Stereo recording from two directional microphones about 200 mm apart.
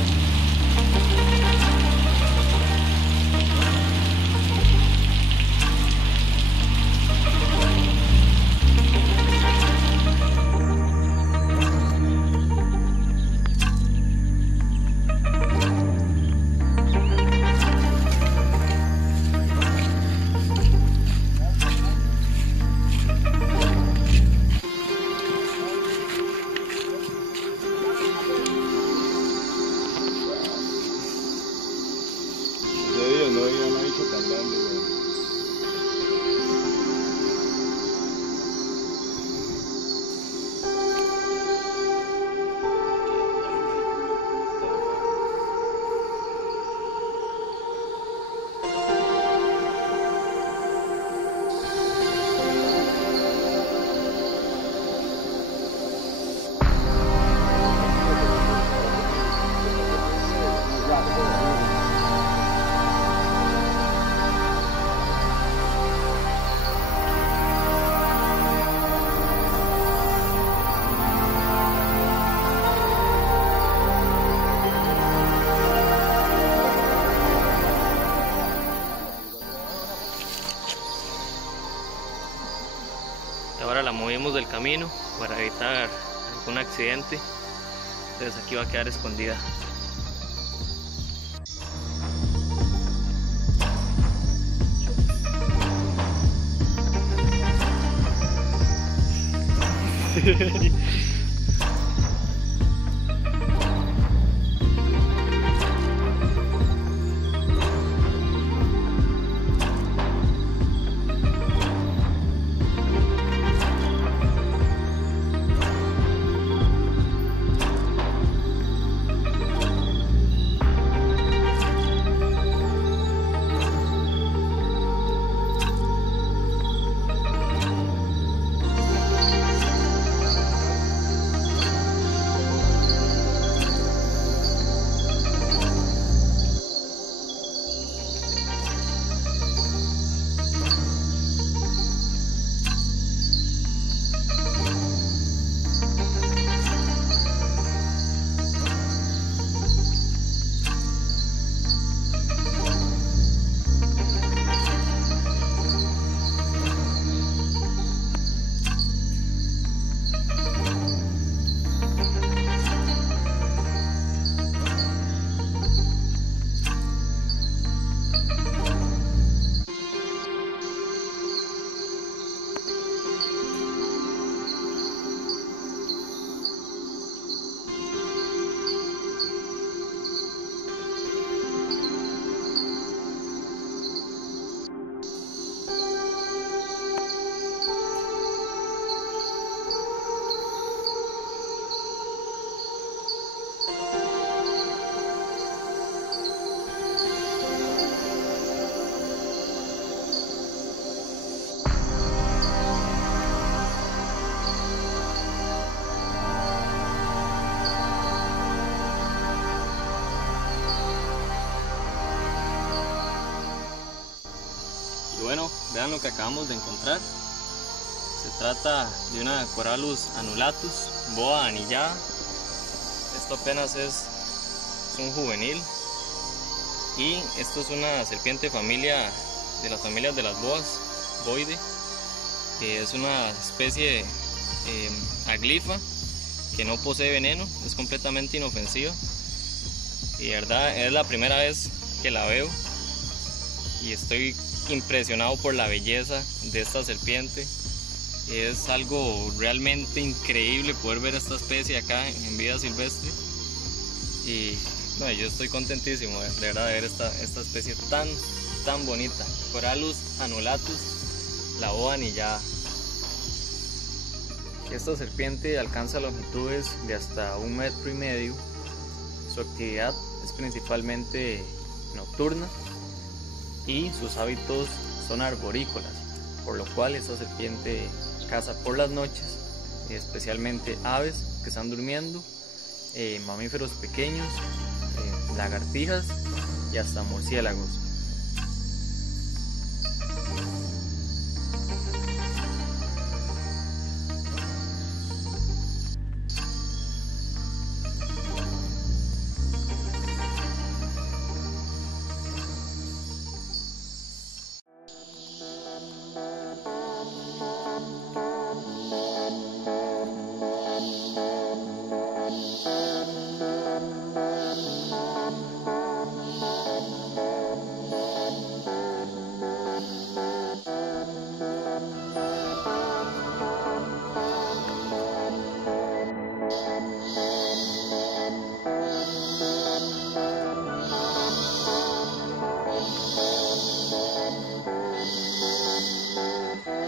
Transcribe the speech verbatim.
No había una bicha tan grande, güey. Ahora la movimos del camino para evitar algún accidente, entonces aquí va a quedar escondida. Bueno, vean lo que acabamos de encontrar. Se trata de una Corallus annulatus, boa anillada. Esto apenas es, es un juvenil. Y esto es una serpiente familia de las familias de las boas, Boidae, que es una especie eh, aglifa que no posee veneno, es completamente inofensiva. Y de verdad es la primera vez que la veo y estoy impresionado por la belleza de esta serpiente. Es algo realmente increíble poder ver esta especie acá en vida silvestre y no, yo estoy contentísimo de, de verdad de ver esta, esta especie tan tan bonita, Corallus annulatus, la boa anillada. Esta serpiente alcanza longitudes de hasta un metro y medio. Su actividad es principalmente nocturna y sus hábitos son arborícolas, por lo cual esta serpiente caza por las noches, especialmente aves que están durmiendo, eh, mamíferos pequeños, eh, lagartijas y hasta murciélagos.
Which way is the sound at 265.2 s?
10° left (ahead or behind).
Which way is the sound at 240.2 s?
50° left (ahead or behind).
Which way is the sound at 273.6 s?
10° left (ahead or behind).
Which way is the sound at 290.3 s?
Centre (ahead or behind).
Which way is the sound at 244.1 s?
50° left (ahead or behind).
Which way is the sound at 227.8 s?
45° left (ahead or behind).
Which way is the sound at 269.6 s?
10° left (ahead or behind).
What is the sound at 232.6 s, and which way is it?
Cricket, 50° left (ahead or behind).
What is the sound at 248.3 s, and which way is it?
Speech, 45° left (ahead or behind).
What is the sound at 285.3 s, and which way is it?
Speech, 10° left (ahead or behind).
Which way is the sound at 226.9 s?
45° left (ahead or behind).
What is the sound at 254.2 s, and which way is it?
Cricket, 50° left (ahead or behind).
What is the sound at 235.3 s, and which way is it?
Cricket, 50° left (ahead or behind).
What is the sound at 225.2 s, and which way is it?
Cricket, 45° left (ahead or behind).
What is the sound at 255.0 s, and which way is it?
Speech, 50° left (ahead or behind).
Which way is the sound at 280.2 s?
10° left (ahead or behind).